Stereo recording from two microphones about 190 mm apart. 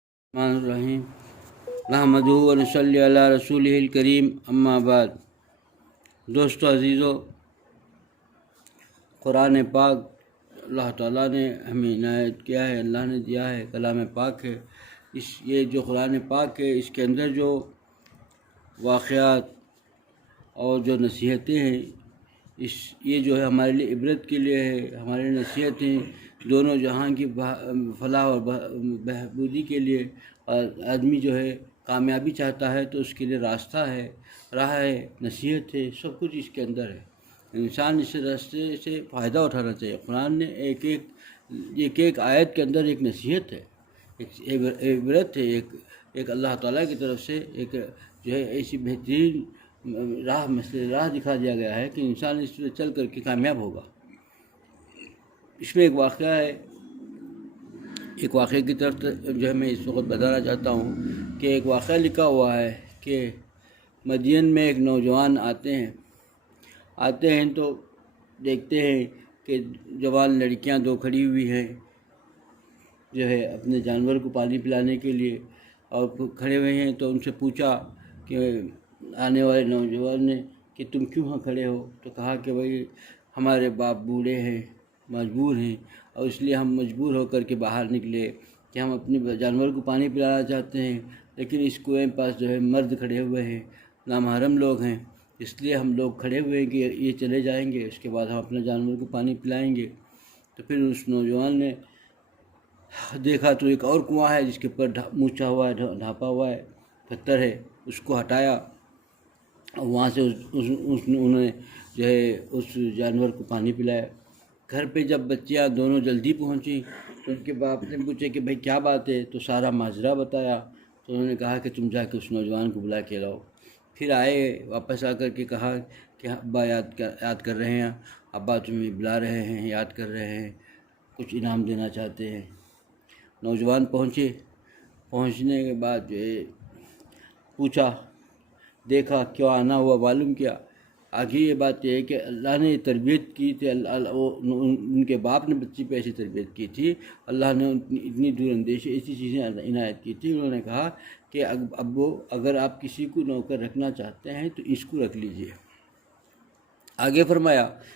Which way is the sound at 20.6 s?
55° right (ahead or behind).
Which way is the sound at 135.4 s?
50° right (ahead or behind).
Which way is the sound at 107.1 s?
50° right (ahead or behind).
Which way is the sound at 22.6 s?
60° right (ahead or behind).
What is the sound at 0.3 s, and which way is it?
Speech, 55° right (ahead or behind).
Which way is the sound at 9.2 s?
50° right (ahead or behind).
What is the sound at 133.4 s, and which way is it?
A man's voice, 50° right (ahead or behind).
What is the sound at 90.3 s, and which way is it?
A man's voice, 45° right (ahead or behind).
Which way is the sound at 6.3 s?
60° right (ahead or behind).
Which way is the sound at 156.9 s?
50° right (ahead or behind).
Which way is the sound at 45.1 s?
55° right (ahead or behind).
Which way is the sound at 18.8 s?
70° right (ahead or behind).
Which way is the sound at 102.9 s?
50° right (ahead or behind).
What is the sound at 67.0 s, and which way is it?
A man's voice, 50° right (ahead or behind).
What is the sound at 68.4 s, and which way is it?
A man's voice, 40° right (ahead or behind).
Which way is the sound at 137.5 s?
40° right (ahead or behind).